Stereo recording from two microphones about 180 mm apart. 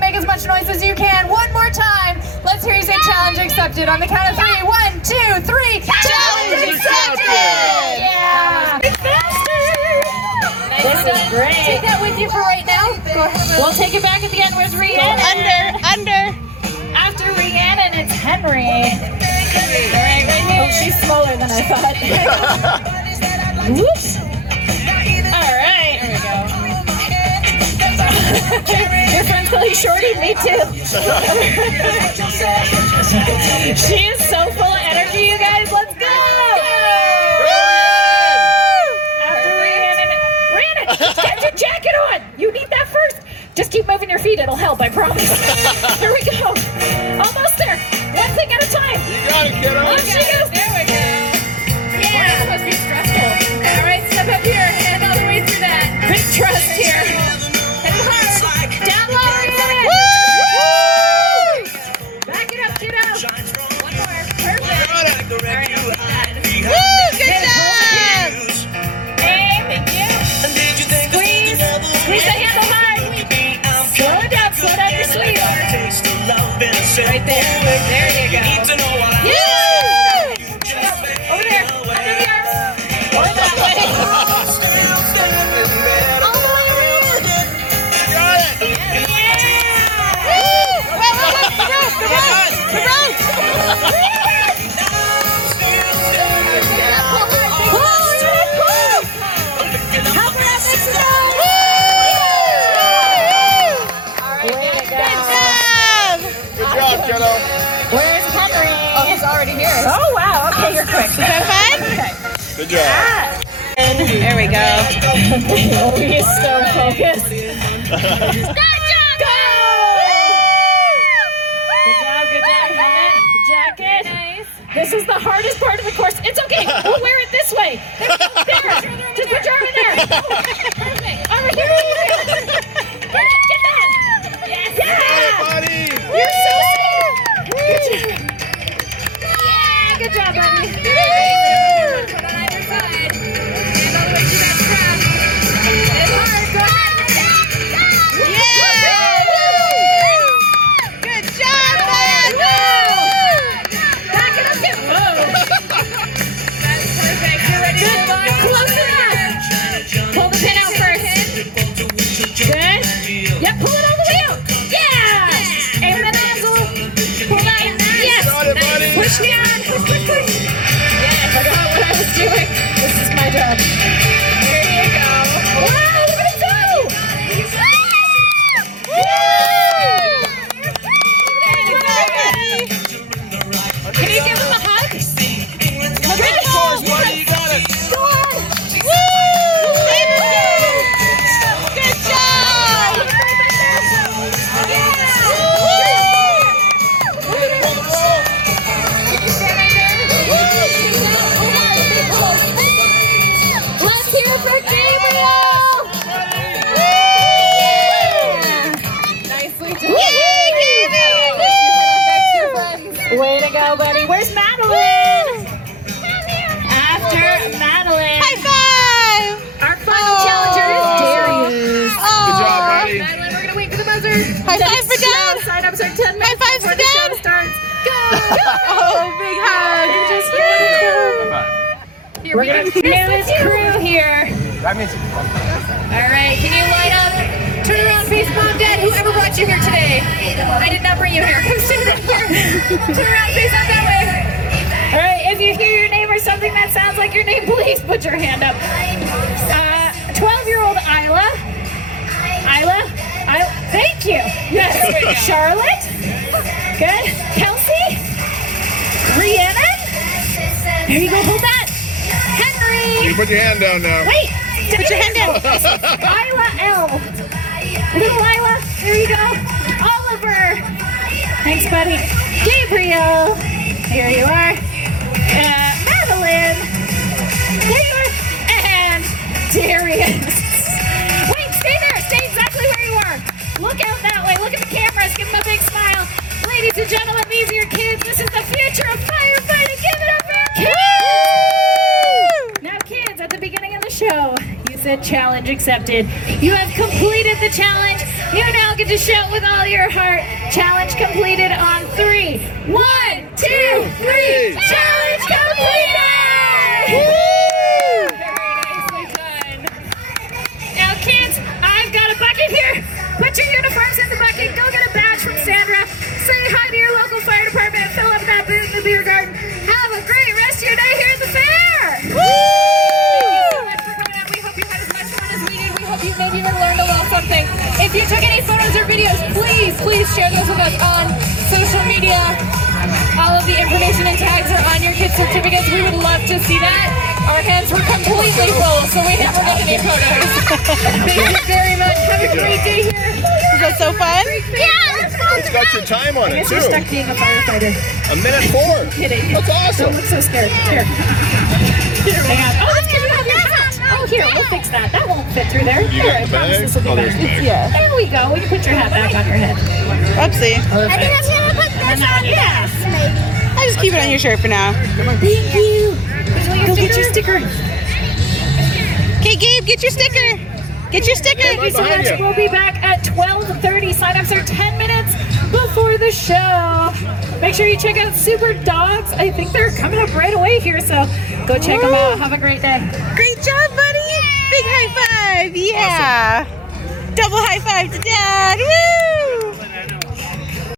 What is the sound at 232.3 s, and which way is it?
Speech, 40° right (ahead or behind).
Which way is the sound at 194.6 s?
35° right (ahead or behind).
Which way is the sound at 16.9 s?
35° right (ahead or behind).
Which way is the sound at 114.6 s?
35° right (ahead or behind).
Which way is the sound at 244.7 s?
40° right (ahead or behind).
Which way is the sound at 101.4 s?
5° left (ahead or behind).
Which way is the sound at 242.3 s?
50° right (ahead or behind).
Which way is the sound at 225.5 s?
60° right (ahead or behind).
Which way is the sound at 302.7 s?
45° right (ahead or behind).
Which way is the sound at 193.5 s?
35° right (ahead or behind).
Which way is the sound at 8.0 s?
20° right (ahead or behind).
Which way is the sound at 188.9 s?
25° right (ahead or behind).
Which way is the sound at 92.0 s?
35° left (ahead or behind).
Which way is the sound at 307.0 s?
55° left (ahead or behind).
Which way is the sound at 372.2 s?
40° right (ahead or behind).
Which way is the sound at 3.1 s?
20° right (ahead or behind).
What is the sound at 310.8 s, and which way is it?
Music, 40° right (ahead or behind).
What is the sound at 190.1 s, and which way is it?
Music, 30° right (ahead or behind).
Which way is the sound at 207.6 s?
30° right (ahead or behind).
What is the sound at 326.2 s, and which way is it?
Music, 30° right (ahead or behind).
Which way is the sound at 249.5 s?
45° right (ahead or behind).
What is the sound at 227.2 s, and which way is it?
Vehicle, 60° right (ahead or behind).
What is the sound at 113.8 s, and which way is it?
Music, 40° right (ahead or behind).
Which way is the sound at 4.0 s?
20° right (ahead or behind).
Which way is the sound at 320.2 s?
45° right (ahead or behind).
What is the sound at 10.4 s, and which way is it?
Speech, 30° right (ahead or behind).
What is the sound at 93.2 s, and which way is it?
Music, 30° right (ahead or behind).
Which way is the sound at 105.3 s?
5° left (ahead or behind).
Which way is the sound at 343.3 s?
40° right (ahead or behind).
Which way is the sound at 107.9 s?
25° right (ahead or behind).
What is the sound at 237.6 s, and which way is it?
Speech, 45° right (ahead or behind).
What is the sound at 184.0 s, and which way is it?
Music, 40° right (ahead or behind).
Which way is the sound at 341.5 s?
45° right (ahead or behind).